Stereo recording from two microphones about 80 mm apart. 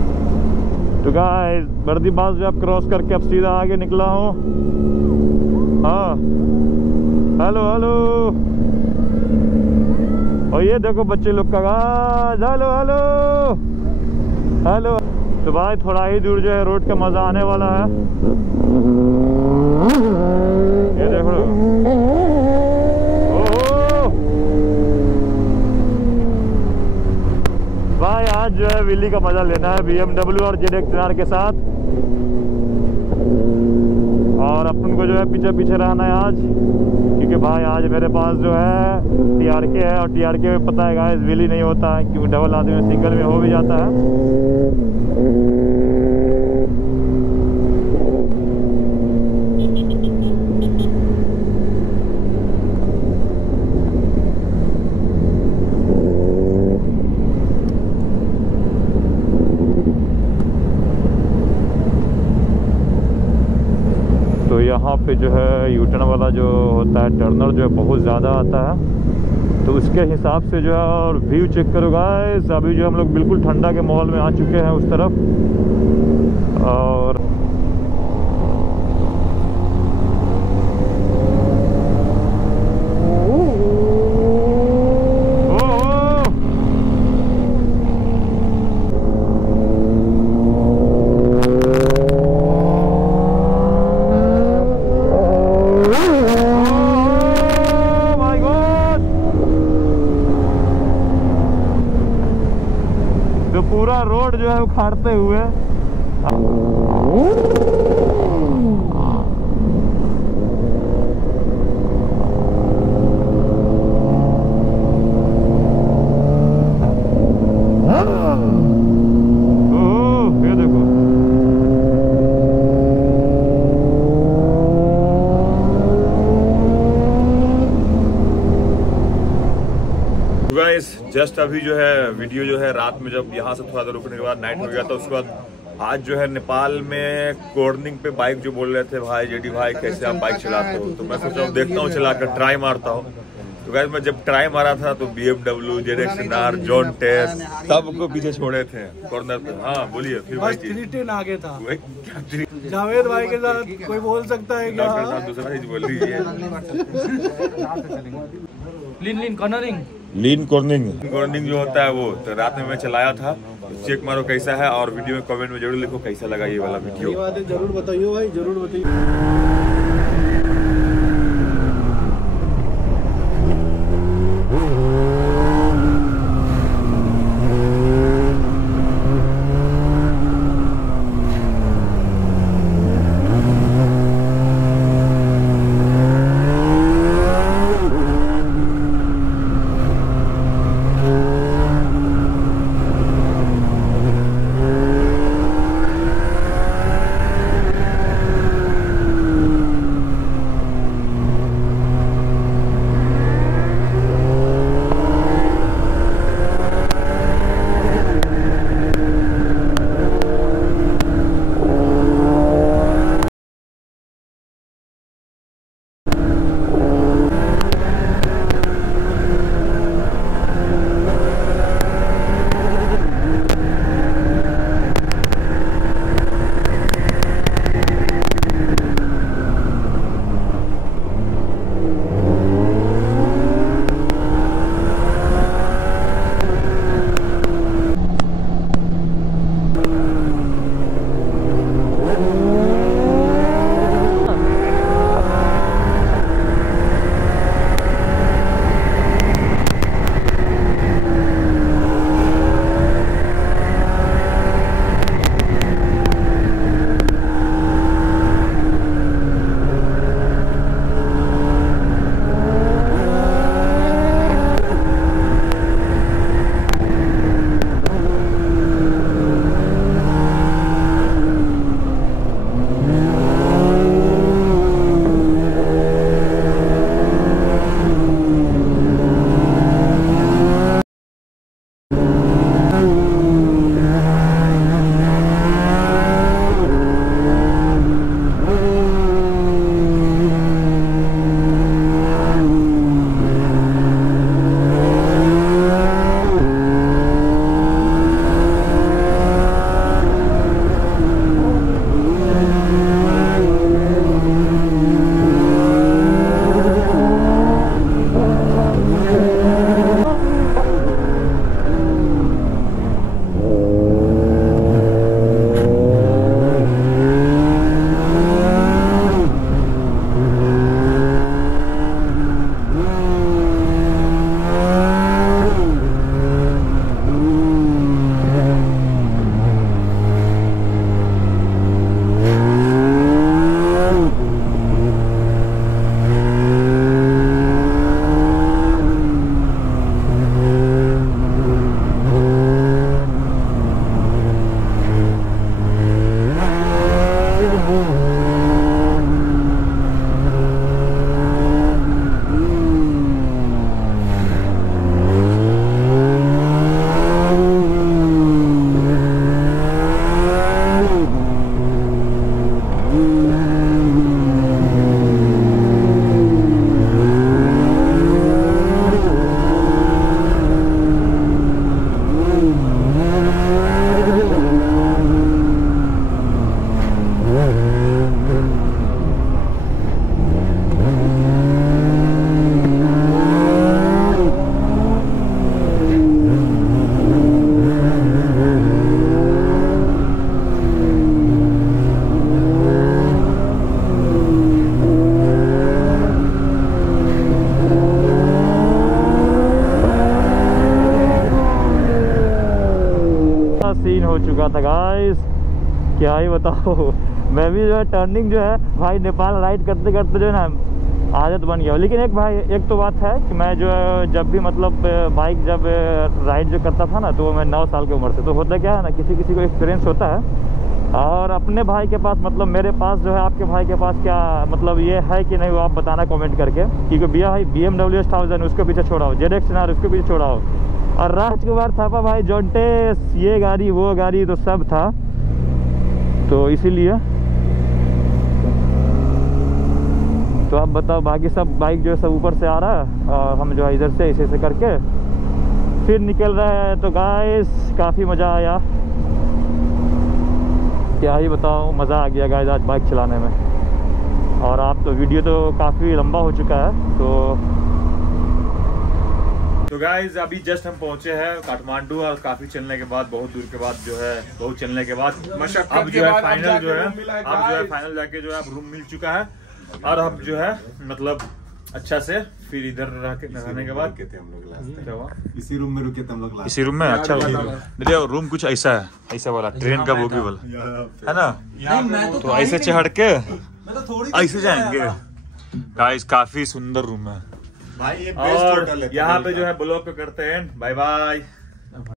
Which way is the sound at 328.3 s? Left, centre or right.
Right.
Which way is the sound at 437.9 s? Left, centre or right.
Right.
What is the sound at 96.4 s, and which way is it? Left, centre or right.
Vehicle, right.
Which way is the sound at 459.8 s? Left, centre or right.
Right.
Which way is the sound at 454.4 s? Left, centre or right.
Right.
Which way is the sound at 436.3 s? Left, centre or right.
Right.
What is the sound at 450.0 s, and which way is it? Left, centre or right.
Speech, right.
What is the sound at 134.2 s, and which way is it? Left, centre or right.
Speech, centre.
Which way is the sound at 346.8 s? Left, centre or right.
Right.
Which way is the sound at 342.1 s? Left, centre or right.
Right.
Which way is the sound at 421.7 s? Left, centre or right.
Right.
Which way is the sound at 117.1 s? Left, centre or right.
Right.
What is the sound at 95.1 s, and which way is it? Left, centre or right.
Vehicle, right.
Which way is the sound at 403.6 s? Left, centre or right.
Right.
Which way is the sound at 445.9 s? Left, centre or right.
Right.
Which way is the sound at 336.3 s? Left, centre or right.
Right.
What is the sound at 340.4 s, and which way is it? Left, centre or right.
Vehicle, right.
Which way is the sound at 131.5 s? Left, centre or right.
Right.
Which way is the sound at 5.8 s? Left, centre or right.
Right.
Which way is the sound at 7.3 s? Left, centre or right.
Right.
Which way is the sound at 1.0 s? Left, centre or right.
Right.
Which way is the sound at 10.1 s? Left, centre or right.
Right.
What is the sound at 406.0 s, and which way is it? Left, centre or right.
Speech, right.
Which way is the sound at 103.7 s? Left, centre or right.
Right.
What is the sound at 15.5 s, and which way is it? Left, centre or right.
Boat, right.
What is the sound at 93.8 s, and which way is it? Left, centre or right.
Vehicle, right.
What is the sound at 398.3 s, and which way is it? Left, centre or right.
Vehicle, right.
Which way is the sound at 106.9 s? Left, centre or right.
Right.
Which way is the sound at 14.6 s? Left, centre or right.
Right.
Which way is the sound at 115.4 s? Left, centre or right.
Right.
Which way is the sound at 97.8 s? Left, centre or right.
Right.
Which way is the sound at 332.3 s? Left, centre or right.
Right.